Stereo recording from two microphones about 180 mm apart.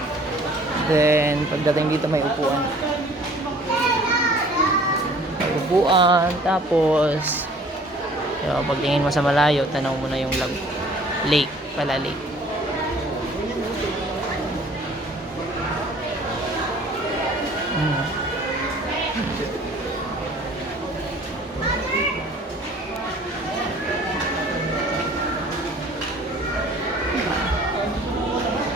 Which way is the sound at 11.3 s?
Centre (ahead or behind).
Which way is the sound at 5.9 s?
25° right (ahead or behind).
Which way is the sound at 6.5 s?
5° right (ahead or behind).